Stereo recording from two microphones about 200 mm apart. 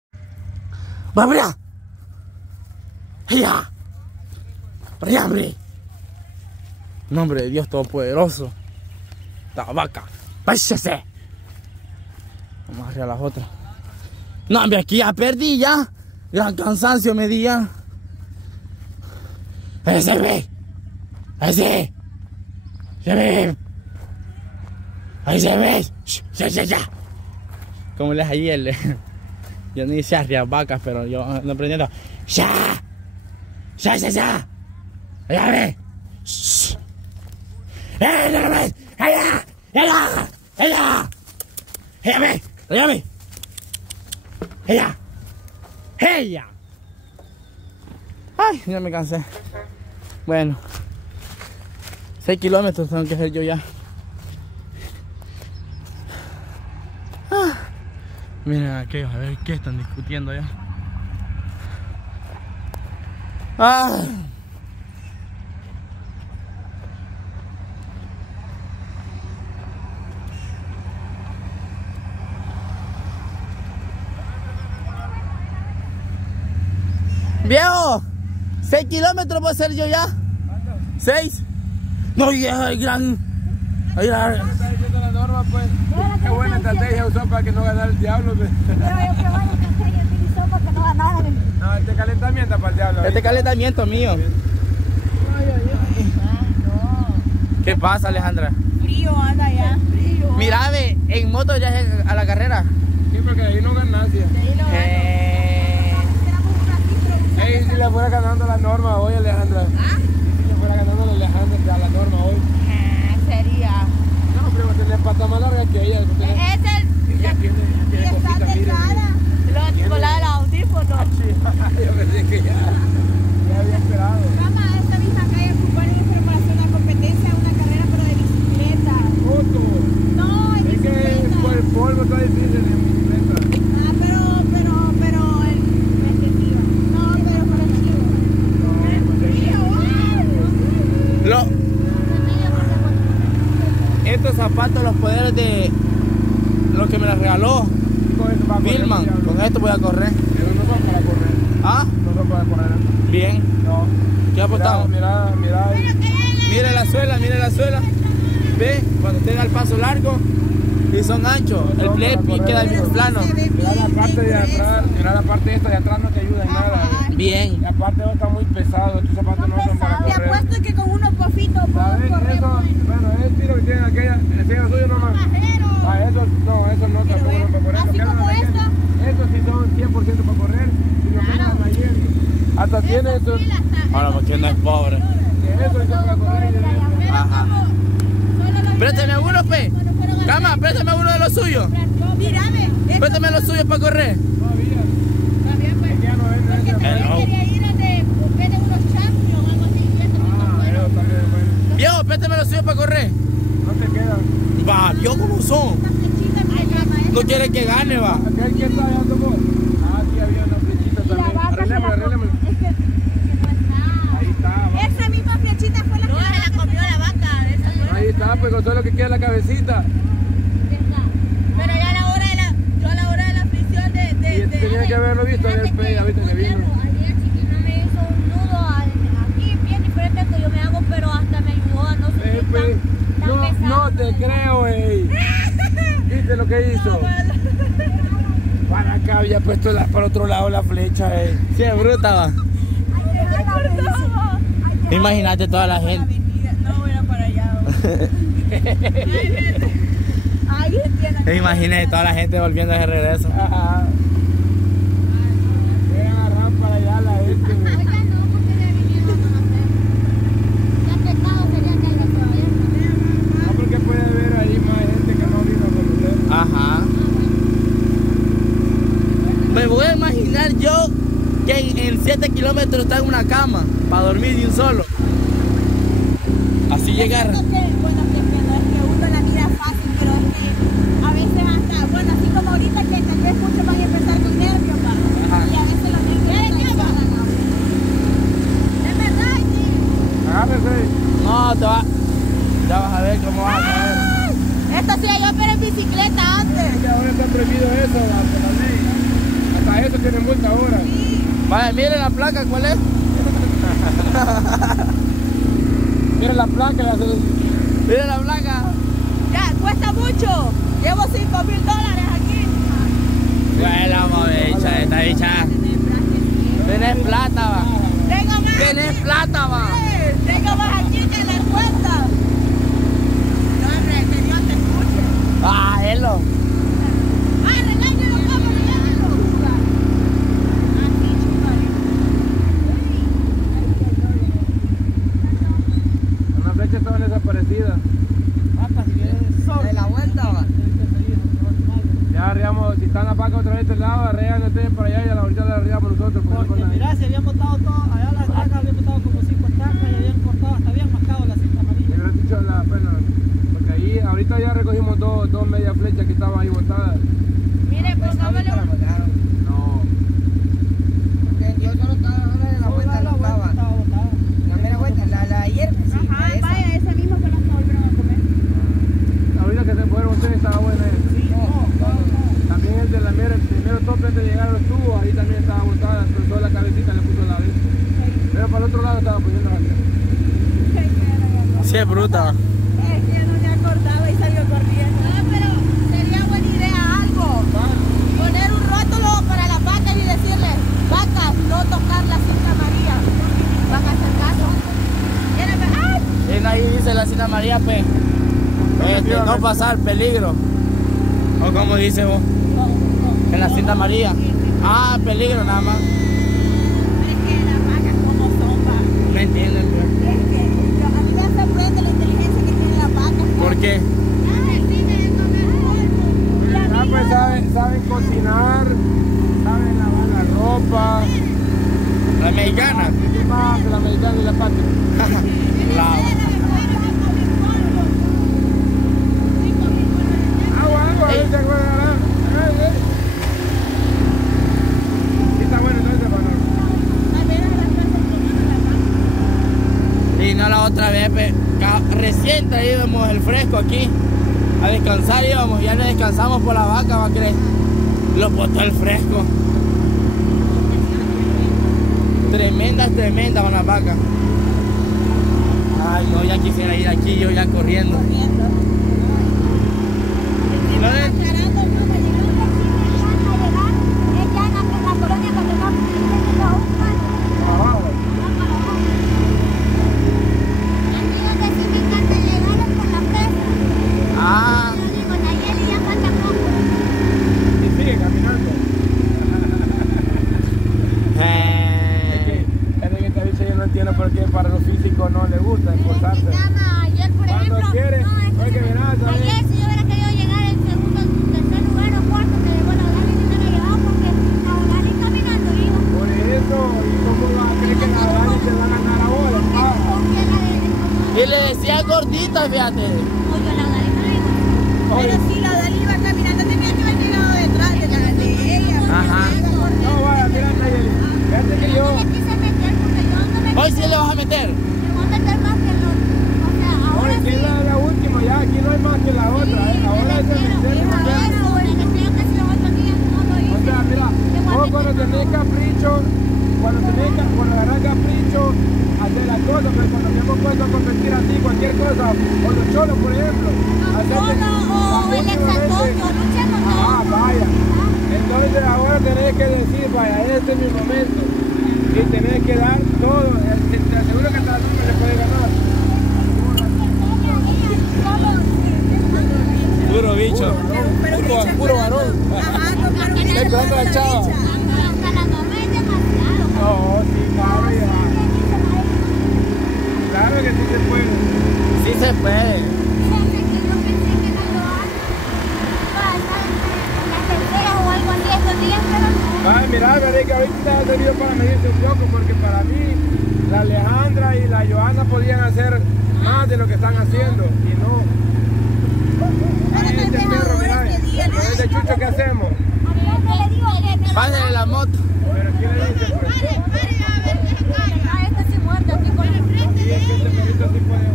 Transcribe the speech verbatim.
Babra. Ya. Riabre. Nombre de Dios Todopoderoso. Tabaca. Váyase. Vamos a arreglar las otras. No, hombre, aquí ya perdí ya. Gran cansancio me di ya. Ese ve. Ese. Se ve. Ahí se ve. Ya, ya, ya. Como les ayer. Le... Yo ni sé arriar vacas, pero yo ando aprendiendo. Ya. Ya, ya, ya. Ya ve. ¡Eh, no lo ves! ¡Allá! ¡Allá! ¡Allá! ¡Ella ve! ¡Ella ve! ¡Ella! ¡Ella! ¡Ay! Ya me cansé. Bueno. seis kilómetros tengo que hacer yo ya. Ah. Miren aquellos, a ver qué están discutiendo ya. ¡Ah! Viejo, seis kilómetros voy a hacer yo ya. ¿Cuánto? Seis. No, viejo, hay gran. Hay gran. ¿Qué está diciendo la norma, pues? Qué buena estrategia usó para que no ganara el diablo. Pero qué buena estrategia utilizó para que no ganara. No, este calentamiento para el diablo. Este calentamiento mío. Ay, ay, ay. Ah, no. ¿Qué pasa, Alejandra? Frío anda ya. Frío. Mira, ve, en moto ya es a la carrera. Sí, porque de ahí no ganas. De ahí no ganas. Ey, si le fuera ganando la norma hoy, Alejandra. ¿Ah? Si le fuera ganando la Alejandra a la norma hoy. Ah, sería. No, pero va a tener pata más larga que ella. Tener... Es el. Ella tiene, tiene está delgada. Lo con la del audífono. Ah, sí. Yo pensé que ya. Ya había esperado. Mamá, esta misma calle ocupar el pero para hacer una competencia, una carrera, pero de bicicleta. ¿Foto? No, en bicicleta. Es que por el polvo está difícil en bicicleta. Ah, pero, pero, pero. Lo, estos zapatos, los poderes de lo que me las regaló Vilman, con esto voy a correr. Pero no son para correr. ¿Ah? No son para correr. Bien. No. ¿Qué apostamos? Mira, mira, mira. Mira la suela, mira la suela. Ve, cuando tenga el paso largo y son anchos, el play queda bien plano. Mira la parte de atrás, mira la parte esta de atrás no te ayuda. Nada. Bien. Y aparte no está muy pesado, estos zapatos no, no son para correr. Te apuesto que con unos pofitos puedo correr. Eso, bueno, ese estilo que tienen aquella, el cielo suyo nomás. Ah, esos no, esos no están buenos para correr. Así como esto. Estos sí son cien por ciento para correr. Y lo claro. Ayer. Hasta eso tiene estos. Sí, ahora porque no es pobre. Eso es para correr. Ajá. Préstame uno, pe. Cama, préstame uno de los suyos. Mírame. Préstame los suyos para correr. Viejo, préstame los suyos para correr. No te quedan. Va, vio cómo son. No quiere que gane, va. ¿Qué, qué está allá, tomó? Ah, sí, había una flechita también. Arreglémosla, arreglémosla. Es que... Ahí está, va. Esa misma flechita fue la que... No, se la comió la vaca. Esa ahí está, pues con todo lo que queda la cabecita. Pero ya a la hora de la... Yo a la hora de la fricción de... de, de tenía de, que haberlo visto en el pay, ahorita que vino. Ayer chiquito me hizo un nudo aquí, bien diferente que yo me hago, pero hasta me ayudó a no sentir tan, tan no, pesado. No te creo, ey. ¿Viste lo que hizo? No, bueno. Para acá había puesto la, para otro lado la flecha, ey. Sí, es bruta, va. Imagínate toda la gente. No, voy a para allá. Imagínate toda la gente volviendo de regreso. Ajá. Voy a agarrar para allá la gente. Oiga, no, porque le vinieron a conocer. Ya pecado sería que haya todavía. No, porque puede haber ahí más gente que no vino a conocer. Ajá. Me voy a imaginar yo que en siete kilómetros está en una cama para dormir de un solo. Así llegar. Bueno, que, que no es que uno la mira fácil, pero es que a veces hasta, bueno, así como ahorita que tal vez muchos van a empezar con nervios, ¿va? Y a veces los nervios no pasan. Es verdad, sí. Agárrese. No, te va. Ya vas a ver cómo vas a caer. Esto sí, yo pero en bicicleta antes. Es que ahora está prohibido eso, ¿va? Por la ley. Hasta eso tiene multa ahora. Sí. Vaya, miren la placa, ¿cuál es? Miren la placa, la... Miren la placa. Ya, cuesta mucho. Llevo cinco mil dólares aquí. Bueno, mamicha, esta dicha. Tienes plata, va. Tengo más. Tienes plata, va. Tengo más aquí que la cuenta. No, hombre, que Dios te escuche. Ah, hello. Ah, regáñalo, vamos, regáñalo. Una flecha estaban desaparecidas. ¿De la vuelta va? Ya arriamos, si están a Paca otra vez este lado, arrean ustedes para allá y a la ahorita la arriamos nosotros. Porque mirá, se habían botado todo, allá las estacas habían botado como cinco estacas y habían cortado, hasta habían marcado la cinta amarilla. Pero dicho la pena, porque ahí ahorita ya recogimos dos, dos medias flechas que estaban ahí botadas. Mire, pongámosle un... No. Porque yo solo estaba hablando de la vuelta, no estaba. Estaba botada. La mera vuelta, la, la hierba, sí. Ajá, vaya, ese mismo que nos volvieron a comer. Ahorita que se fueron ustedes estaba bueno ese. Sí, no, no, no. También el de la mera, el primero tope antes de llegar a los tubos, ahí también estaba botada, pero solo la cabecita le puso la vez. Sí. Pero para el otro lado estaba poniendo la vez. Sí, es bruta. Es que no me acordaba y salió corriendo. No, pero sería buena idea algo. ¿Vale? Poner un rótulo para las vacas y decirles, vacas, no tocar la cinta amarilla. Van a hacer caso. ¡Ay! En ahí dice la cinta amarilla, pues. Este, no pasar peligro. O como dice vos. No, no, en la cinta amarilla. Ah, peligro nada más. Es que las vacas como son, pa. ¿Me entienden? Es que a mí me sorprende la inteligencia que tienen las vacas. ¿Por qué? Ah, pues saben, saben cocinar, saben lavar la ropa. La mexicana. Más la mexicana y la patria. La y no la otra vez, recién traíamos el fresco aquí a descansar, íbamos, ya le descansamos por la vaca, va a creer, lo botó el fresco. Tremendas, tremendas una vaca. Ay, no, ya quisiera ir aquí, yo ya corriendo. corriendo. ¿No de? Ah. Y sigue caminando. Eh. Es que, es que esta bicha yo no entiendo por qué para lo físico no le gusta esforzarse. Ayer, por ejemplo, cuando quiere, no, es que, que verás, ayer si yo hubiera querido llegar en segundo, tercer lugar o cuarto, que bueno, la Dani no me llevaba porque la Dani caminando iba. Por eso, ¿y cómo va a creer que la Dani se va a ganar ahora? Ah. Y le decía gordita, fíjate. Oye, la Dani no iba. Pero si la Dani iba caminando, tenía que haber llegado detrás de la de ella. Ajá. No, vaya, mira, Nayeli. Fíjate que yo... Hoy sí le vas a meter. Le voy a meter más que los... O sea, ahora sí. La, la última, ya aquí no hay más que la otra, sí, ¿eh? Ahora es el meter. Eso, el meter que si los otros días no lo hice. O sea, mira, vos cuando tenés capricho, cuando tenés cuando agarrás capricho, hacer las cosas, pero cuando me hemos puesto a competir así, cualquier cosa, o los cholos, por ejemplo. Solo, o el exatorio, luchemos todos. Ah, vaya. Entonces ahora tenés que decir, vaya, este es mi momento. Y tenés que dar todo, te aseguro que hasta la luna le puede ganar. Puro bicho, puro, puro, puro varón. Ajá, es cuando la chava. Hasta la norma es demasiado. No, sí, claro, ya. Claro que sí se puede. Sí se puede. Yo pensé que no lo hace. En la tercera o algo así estos días, pero no. Ay, mira, veré que ahorita ha servido para medirse un poco, porque para mí la Alejandra y la Joana podían hacer más de lo que están haciendo y no. Ay, este perro, mira, este chucho, ¿qué hacemos? Pásale la moto. Pero ¿quién le dice? Pues?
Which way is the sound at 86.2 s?
10° left (ahead or behind).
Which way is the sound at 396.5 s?
15° right (ahead or behind).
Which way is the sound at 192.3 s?
65° left (ahead or behind).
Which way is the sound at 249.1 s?
35° left (ahead or behind).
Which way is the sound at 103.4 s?
65° left (ahead or behind).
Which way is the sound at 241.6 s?
60° left (ahead or behind).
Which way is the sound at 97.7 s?
5° left (ahead or behind).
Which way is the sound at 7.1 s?
5° right (ahead or behind).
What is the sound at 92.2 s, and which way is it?
Speech, 10° left (ahead or behind).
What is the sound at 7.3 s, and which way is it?
Speech, 15° right (ahead or behind).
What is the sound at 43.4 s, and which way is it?
Vehicle, 40° right (ahead or behind).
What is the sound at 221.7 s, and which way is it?
Vehicle, 60° right (ahead or behind).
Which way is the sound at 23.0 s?
35° right (ahead or behind).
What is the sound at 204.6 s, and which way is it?
Speech, 40° left (ahead or behind).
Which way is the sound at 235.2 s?
50° right (ahead or behind).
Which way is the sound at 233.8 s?
30° right (ahead or behind).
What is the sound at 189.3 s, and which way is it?
Vehicle, 55° left (ahead or behind).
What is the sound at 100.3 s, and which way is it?
Speech, centre (ahead or behind).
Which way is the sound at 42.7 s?
30° right (ahead or behind).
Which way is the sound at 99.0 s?
35° left (ahead or behind).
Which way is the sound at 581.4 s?
55° left (ahead or behind).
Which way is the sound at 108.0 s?
15° left (ahead or behind).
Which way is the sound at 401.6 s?
50° left (ahead or behind).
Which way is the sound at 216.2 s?
60° right (ahead or behind).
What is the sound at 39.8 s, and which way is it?
Groan, 25° right (ahead or behind).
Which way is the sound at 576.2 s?
65° left (ahead or behind).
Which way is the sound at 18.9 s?
20° right (ahead or behind).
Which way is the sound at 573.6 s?
45° left (ahead or behind).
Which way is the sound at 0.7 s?
15° right (ahead or behind).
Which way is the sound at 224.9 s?
60° right (ahead or behind).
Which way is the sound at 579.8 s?
60° left (ahead or behind).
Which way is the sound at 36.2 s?
35° right (ahead or behind).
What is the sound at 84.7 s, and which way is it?
Vehicle, 30° left (ahead or behind).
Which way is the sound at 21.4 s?
25° right (ahead or behind).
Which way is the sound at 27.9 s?
35° right (ahead or behind).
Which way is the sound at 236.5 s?
60° right (ahead or behind).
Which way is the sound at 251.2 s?
70° left (ahead or behind).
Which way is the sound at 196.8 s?
50° left (ahead or behind).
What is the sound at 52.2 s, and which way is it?
Speech, 10° left (ahead or behind).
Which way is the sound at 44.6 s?
40° right (ahead or behind).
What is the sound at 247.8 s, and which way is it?
Speech, 20° left (ahead or behind).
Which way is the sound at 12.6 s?
15° right (ahead or behind).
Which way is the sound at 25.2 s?
30° right (ahead or behind).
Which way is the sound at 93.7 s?
30° left (ahead or behind).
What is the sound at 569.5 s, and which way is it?
Speech, 50° left (ahead or behind).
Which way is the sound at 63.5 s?
10° left (ahead or behind).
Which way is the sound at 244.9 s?
30° left (ahead or behind).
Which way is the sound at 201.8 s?
55° left (ahead or behind).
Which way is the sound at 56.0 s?
25° left (ahead or behind).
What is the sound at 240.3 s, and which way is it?
Speech, 5° left (ahead or behind).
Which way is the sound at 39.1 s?
45° right (ahead or behind).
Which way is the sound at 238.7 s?
40° right (ahead or behind).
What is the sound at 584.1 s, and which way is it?
Speech, 20° left (ahead or behind).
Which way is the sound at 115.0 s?
25° left (ahead or behind).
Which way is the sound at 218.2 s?
55° right (ahead or behind).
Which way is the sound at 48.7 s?
10° left (ahead or behind).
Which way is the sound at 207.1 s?
35° left (ahead or behind).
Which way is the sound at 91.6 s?
10° right (ahead or behind).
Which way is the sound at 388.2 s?
20° left (ahead or behind).